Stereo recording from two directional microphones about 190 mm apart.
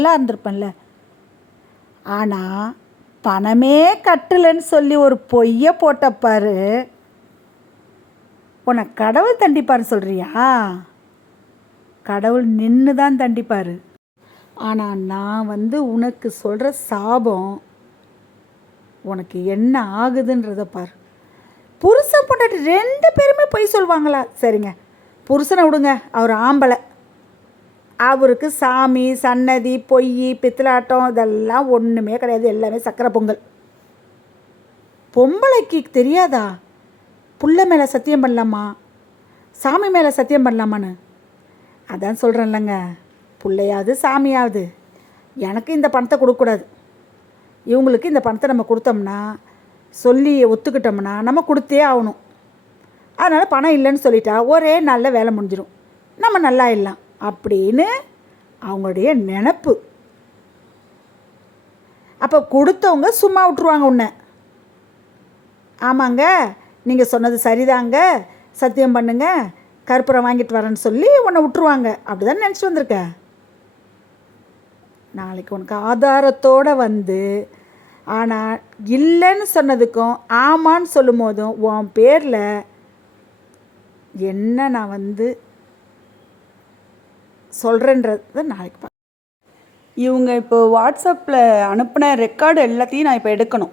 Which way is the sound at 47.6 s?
10° left (ahead or behind).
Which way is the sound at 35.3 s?
15° left (ahead or behind).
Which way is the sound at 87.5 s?
15° left (ahead or behind).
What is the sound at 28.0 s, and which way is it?
A woman's voice, 10° left (ahead or behind).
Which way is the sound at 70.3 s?
15° left (ahead or behind).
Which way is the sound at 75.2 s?
15° left (ahead or behind).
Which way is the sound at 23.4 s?
10° left (ahead or behind).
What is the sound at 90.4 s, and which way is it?
Speech, 15° right (ahead or behind).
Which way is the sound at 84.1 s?
10° left (ahead or behind).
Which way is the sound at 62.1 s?
15° left (ahead or behind).